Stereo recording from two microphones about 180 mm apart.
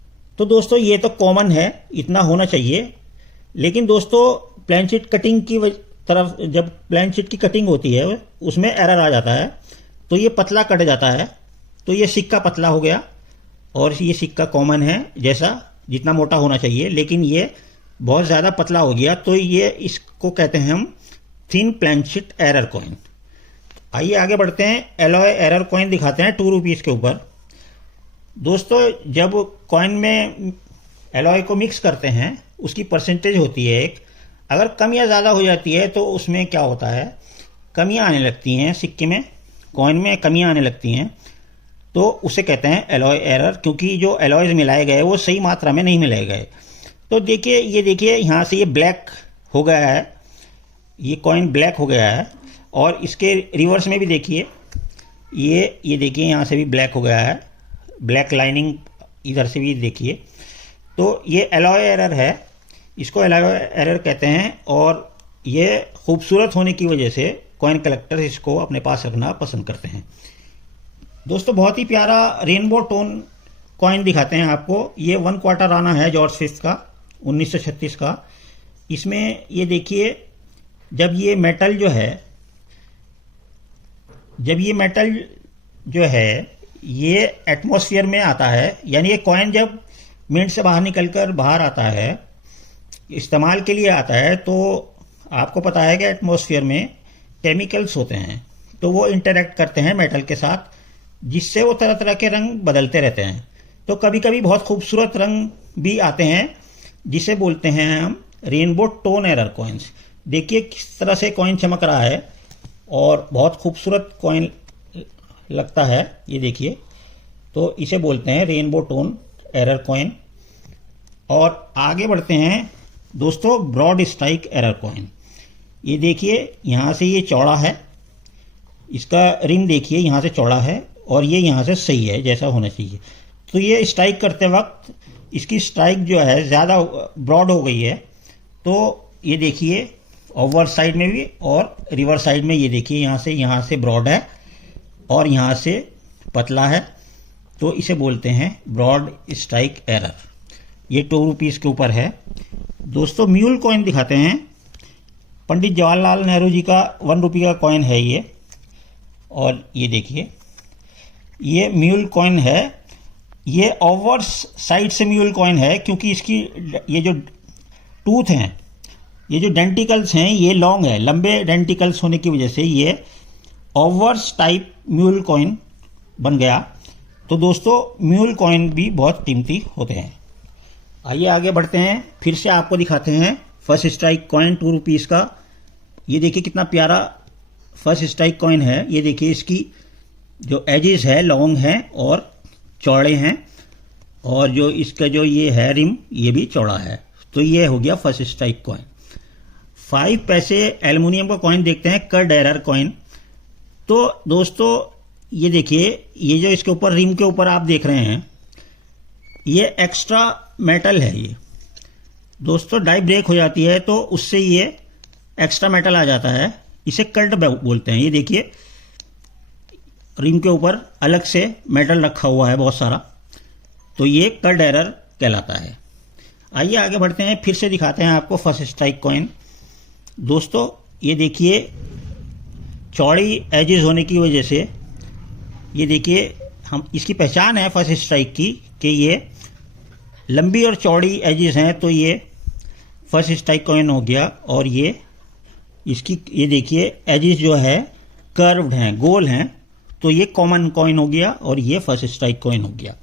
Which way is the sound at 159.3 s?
45° left (ahead or behind).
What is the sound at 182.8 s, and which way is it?
Speech, 50° left (ahead or behind).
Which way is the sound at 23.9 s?
45° left (ahead or behind).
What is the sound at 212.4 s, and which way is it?
Speech, 50° left (ahead or behind).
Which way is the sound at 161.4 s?
45° left (ahead or behind).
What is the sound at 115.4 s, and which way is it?
Speech, 35° left (ahead or behind).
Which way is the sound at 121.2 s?
45° left (ahead or behind).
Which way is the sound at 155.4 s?
45° left (ahead or behind).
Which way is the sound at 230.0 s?
45° left (ahead or behind).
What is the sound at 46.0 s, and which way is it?
Speech, 45° left (ahead or behind).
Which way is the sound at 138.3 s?
50° left (ahead or behind).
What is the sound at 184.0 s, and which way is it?
A man's voice, 60° left (ahead or behind).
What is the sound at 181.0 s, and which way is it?
Speech, 30° left (ahead or behind).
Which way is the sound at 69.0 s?
45° left (ahead or behind).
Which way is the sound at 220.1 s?
50° left (ahead or behind).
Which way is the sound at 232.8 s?
45° left (ahead or behind).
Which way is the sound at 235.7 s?
50° left (ahead or behind).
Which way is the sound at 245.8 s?
35° left (ahead or behind).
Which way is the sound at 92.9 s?
50° left (ahead or behind).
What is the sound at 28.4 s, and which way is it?
A man's voice, 55° left (ahead or behind).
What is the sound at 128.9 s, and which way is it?
Speech, 40° left (ahead or behind).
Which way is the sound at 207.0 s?
45° left (ahead or behind).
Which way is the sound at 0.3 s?
30° left (ahead or behind).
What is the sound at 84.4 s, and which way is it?
Speech, 45° left (ahead or behind).